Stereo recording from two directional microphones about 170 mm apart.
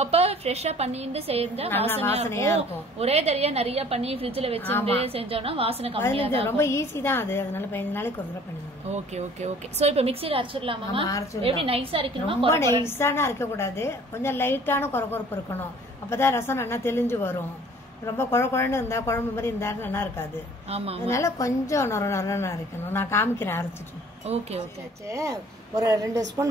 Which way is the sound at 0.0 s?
40° right (ahead or behind).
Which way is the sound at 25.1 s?
20° right (ahead or behind).